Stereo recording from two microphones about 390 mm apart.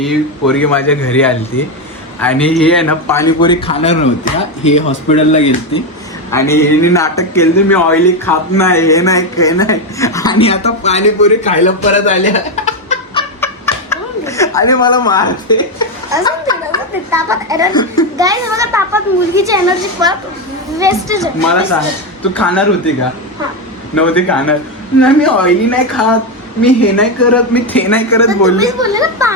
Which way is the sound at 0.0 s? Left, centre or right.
Centre.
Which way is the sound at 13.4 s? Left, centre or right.
Centre.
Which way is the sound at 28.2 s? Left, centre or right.
Centre.